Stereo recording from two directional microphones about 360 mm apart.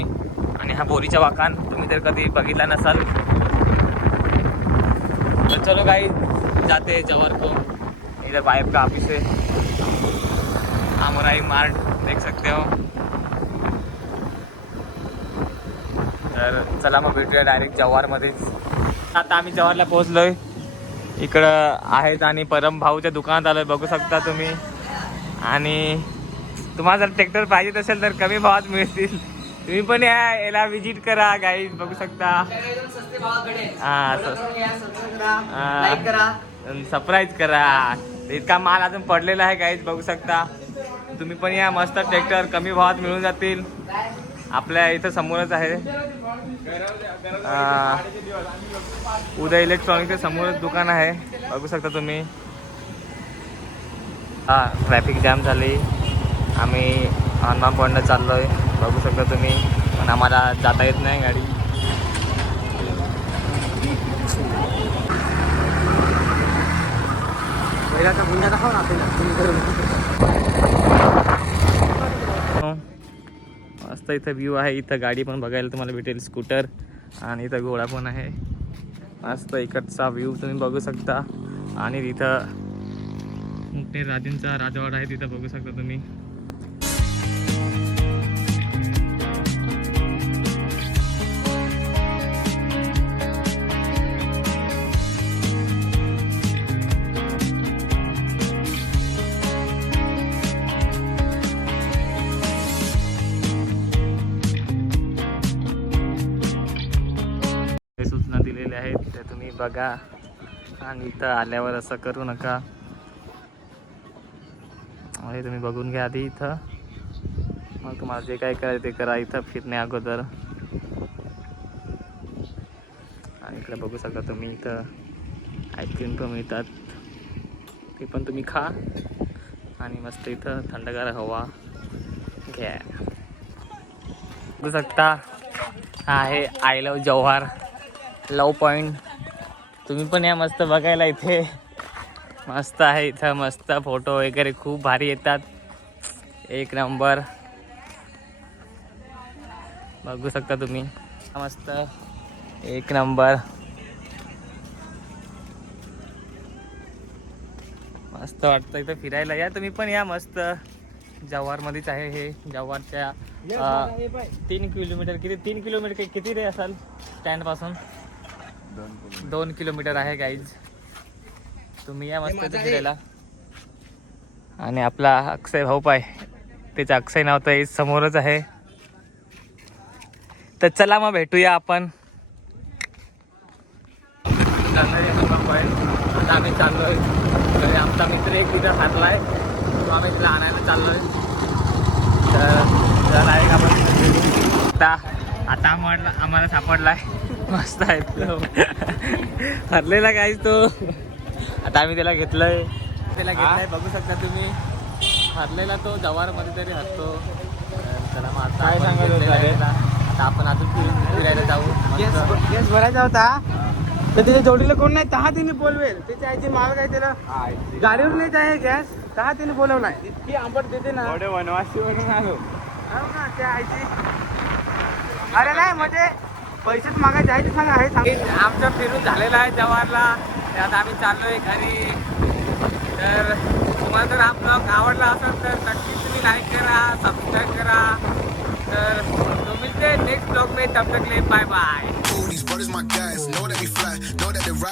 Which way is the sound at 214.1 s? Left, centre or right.
Centre.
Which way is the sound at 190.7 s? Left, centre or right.
Centre.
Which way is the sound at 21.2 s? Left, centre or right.
Centre.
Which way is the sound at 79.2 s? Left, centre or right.
Centre.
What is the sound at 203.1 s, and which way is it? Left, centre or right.
Speech, centre.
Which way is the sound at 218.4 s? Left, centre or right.
Centre.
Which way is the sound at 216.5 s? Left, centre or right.
Centre.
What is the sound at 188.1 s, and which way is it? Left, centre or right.
Speech, centre.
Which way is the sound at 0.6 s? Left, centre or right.
Centre.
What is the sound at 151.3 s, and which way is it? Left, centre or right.
Speech, centre.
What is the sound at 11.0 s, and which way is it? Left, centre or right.
Speech, centre.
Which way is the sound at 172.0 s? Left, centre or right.
Centre.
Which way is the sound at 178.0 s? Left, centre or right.
Centre.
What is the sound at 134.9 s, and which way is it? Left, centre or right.
Dog, centre.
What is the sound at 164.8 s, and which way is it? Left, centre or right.
Speech, centre.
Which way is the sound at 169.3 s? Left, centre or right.
Centre.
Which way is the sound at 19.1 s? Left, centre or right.
Centre.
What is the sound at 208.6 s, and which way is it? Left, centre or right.
Speech, centre.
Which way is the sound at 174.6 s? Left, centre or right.
Centre.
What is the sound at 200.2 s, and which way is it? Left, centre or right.
Speech, centre.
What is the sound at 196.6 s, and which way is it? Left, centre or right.
Speech, centre.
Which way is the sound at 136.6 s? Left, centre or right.
Centre.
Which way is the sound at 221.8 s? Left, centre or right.
Centre.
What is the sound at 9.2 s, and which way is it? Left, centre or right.
Vehicle, right.